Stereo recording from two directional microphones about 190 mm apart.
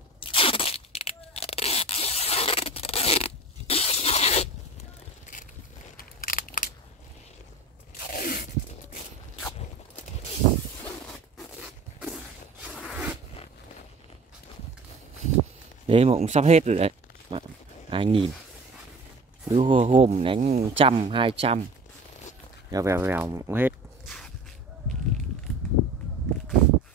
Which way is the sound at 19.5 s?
30° right (ahead or behind).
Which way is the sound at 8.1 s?
50° left (ahead or behind).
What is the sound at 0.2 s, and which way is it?
Crunch, 30° left (ahead or behind).